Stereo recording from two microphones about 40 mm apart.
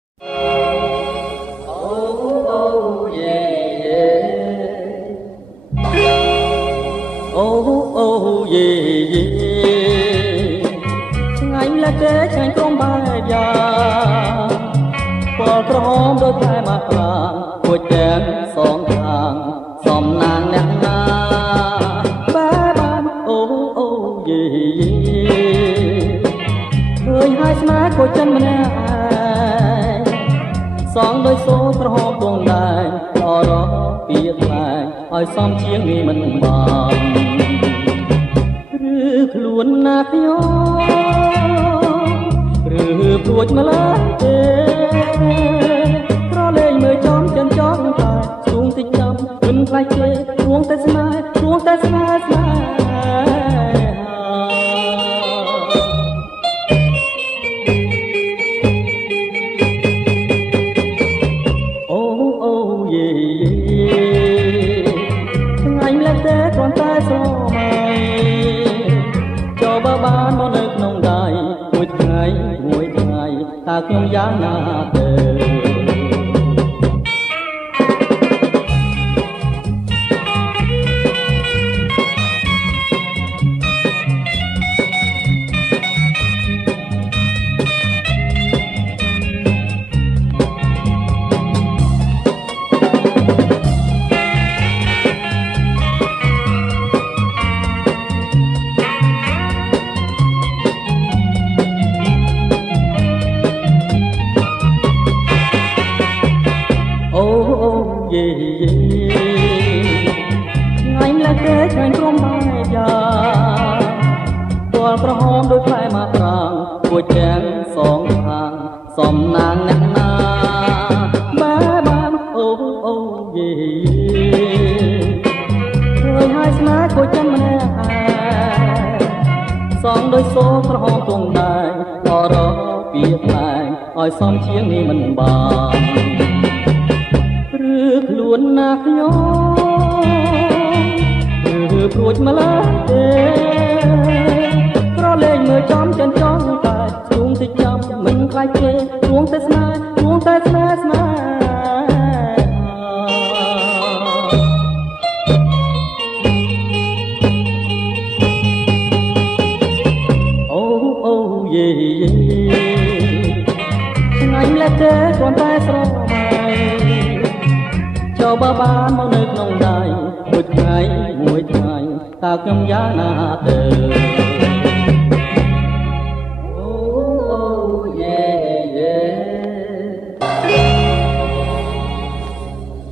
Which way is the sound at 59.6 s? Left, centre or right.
Centre.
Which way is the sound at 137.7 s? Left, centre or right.
Centre.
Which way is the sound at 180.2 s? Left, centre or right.
Centre.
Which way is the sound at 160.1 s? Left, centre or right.
Centre.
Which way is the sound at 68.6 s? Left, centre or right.
Centre.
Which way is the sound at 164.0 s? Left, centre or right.
Centre.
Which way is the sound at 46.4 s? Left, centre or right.
Left.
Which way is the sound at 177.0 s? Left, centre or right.
Centre.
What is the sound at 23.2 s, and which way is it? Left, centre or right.
Music, left.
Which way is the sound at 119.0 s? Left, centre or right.
Left.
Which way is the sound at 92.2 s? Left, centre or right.
Centre.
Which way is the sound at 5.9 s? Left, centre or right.
Left.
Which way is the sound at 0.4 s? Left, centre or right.
Left.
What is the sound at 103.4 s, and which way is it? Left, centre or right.
Music, left.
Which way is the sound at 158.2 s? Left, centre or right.
Centre.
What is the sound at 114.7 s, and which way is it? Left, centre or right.
Music, centre.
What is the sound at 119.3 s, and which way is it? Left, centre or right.
Music, centre.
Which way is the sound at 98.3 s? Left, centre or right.
Centre.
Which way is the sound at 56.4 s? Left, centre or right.
Centre.